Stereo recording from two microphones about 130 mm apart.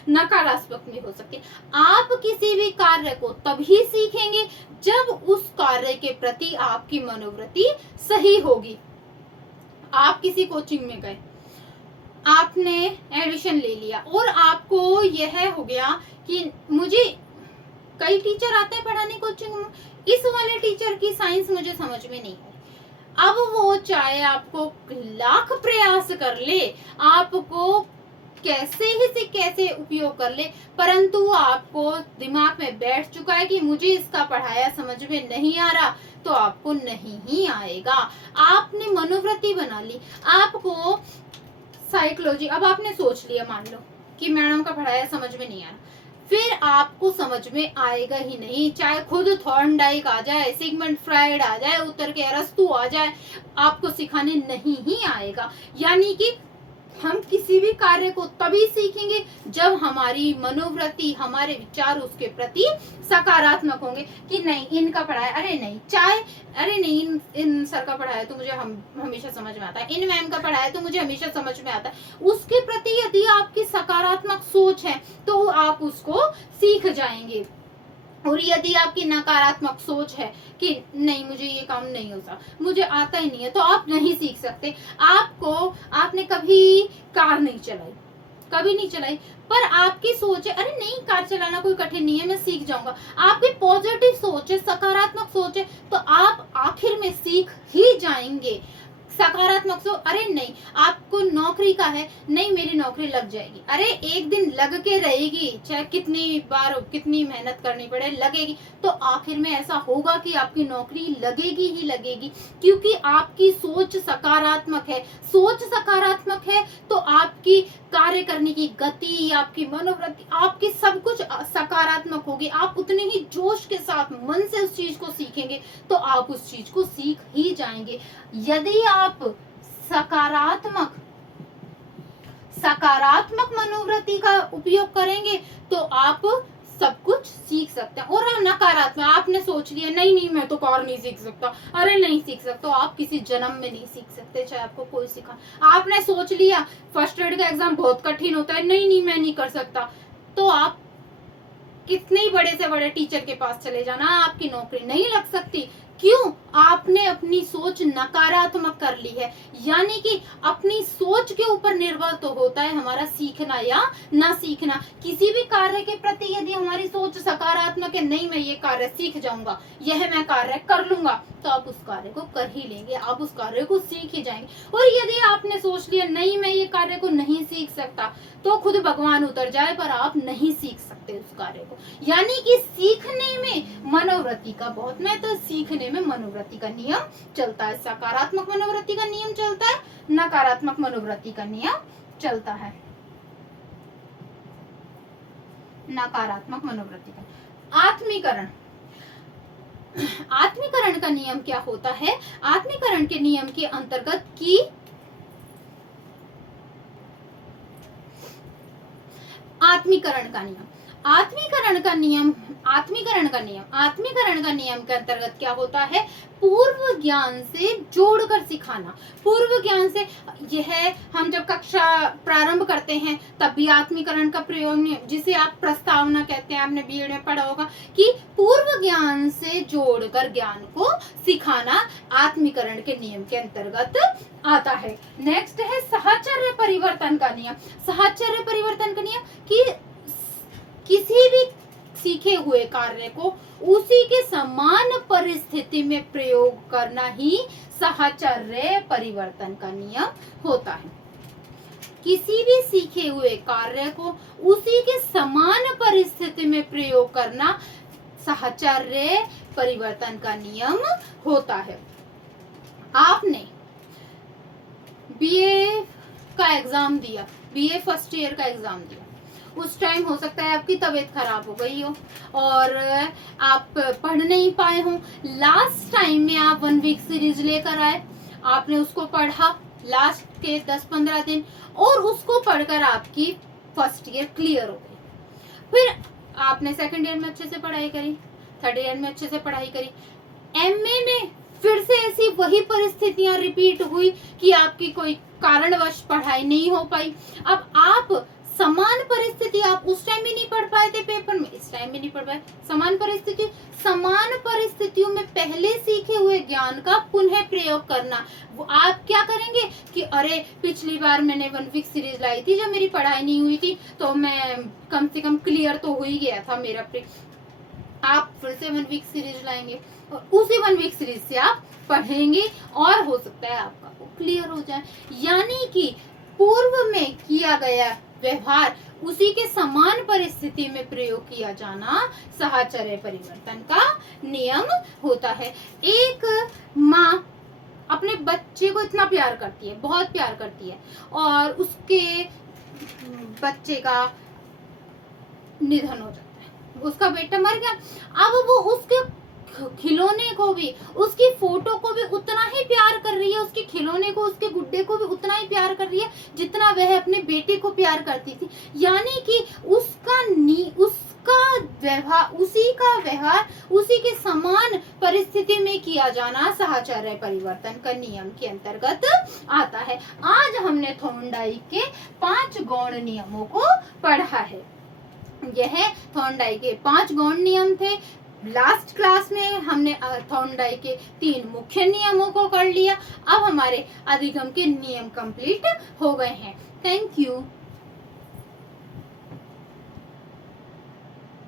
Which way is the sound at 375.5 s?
35° right (ahead or behind).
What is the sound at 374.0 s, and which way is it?
Speech, 25° right (ahead or behind).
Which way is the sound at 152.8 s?
40° right (ahead or behind).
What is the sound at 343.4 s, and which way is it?
A child's voice, 25° right (ahead or behind).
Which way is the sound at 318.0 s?
40° right (ahead or behind).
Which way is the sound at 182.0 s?
35° right (ahead or behind).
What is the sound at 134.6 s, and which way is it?
A woman's voice, 40° right (ahead or behind).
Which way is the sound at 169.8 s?
35° right (ahead or behind).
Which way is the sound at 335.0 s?
30° right (ahead or behind).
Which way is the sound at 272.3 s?
35° right (ahead or behind).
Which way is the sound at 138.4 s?
40° right (ahead or behind).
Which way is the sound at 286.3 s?
35° right (ahead or behind).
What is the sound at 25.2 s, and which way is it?
A woman's voice, 35° right (ahead or behind).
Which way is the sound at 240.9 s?
30° right (ahead or behind).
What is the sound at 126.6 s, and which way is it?
Speech, 35° right (ahead or behind).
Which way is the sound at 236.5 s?
35° right (ahead or behind).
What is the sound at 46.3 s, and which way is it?
Speech, 40° right (ahead or behind).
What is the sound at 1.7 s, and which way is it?
A woman's voice, 35° right (ahead or behind).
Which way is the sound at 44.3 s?
35° right (ahead or behind).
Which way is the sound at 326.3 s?
25° right (ahead or behind).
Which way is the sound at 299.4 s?
35° right (ahead or behind).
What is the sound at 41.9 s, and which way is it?
A woman's voice, 35° right (ahead or behind).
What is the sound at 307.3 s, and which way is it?
A child's voice, 45° right (ahead or behind).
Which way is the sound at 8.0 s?
35° right (ahead or behind).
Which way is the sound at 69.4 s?
40° right (ahead or behind).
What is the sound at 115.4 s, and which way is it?
Speech, 35° right (ahead or behind).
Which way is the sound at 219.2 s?
45° right (ahead or behind).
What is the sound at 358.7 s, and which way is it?
A child's voice, 40° right (ahead or behind).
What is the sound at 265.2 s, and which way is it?
A woman's voice, 35° right (ahead or behind).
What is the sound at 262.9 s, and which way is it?
A child's voice, 30° right (ahead or behind).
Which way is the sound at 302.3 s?
40° right (ahead or behind).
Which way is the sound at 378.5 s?
25° right (ahead or behind).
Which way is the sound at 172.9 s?
40° right (ahead or behind).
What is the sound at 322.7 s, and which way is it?
Speech, 35° right (ahead or behind).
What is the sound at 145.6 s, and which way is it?
A woman's voice, 40° right (ahead or behind).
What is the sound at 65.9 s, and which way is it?
A woman's voice, 25° right (ahead or behind).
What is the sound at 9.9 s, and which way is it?
A woman's voice, 40° right (ahead or behind).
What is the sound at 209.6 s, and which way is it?
Speech, 35° right (ahead or behind).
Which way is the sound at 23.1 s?
40° right (ahead or behind).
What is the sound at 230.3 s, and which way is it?
A woman's voice, 50° right (ahead or behind).